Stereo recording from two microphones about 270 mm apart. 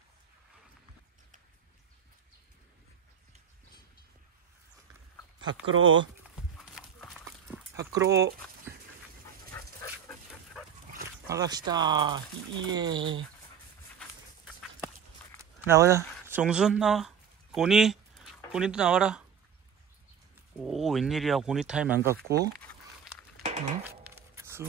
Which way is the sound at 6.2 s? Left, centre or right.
Centre.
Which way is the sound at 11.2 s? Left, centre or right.
Centre.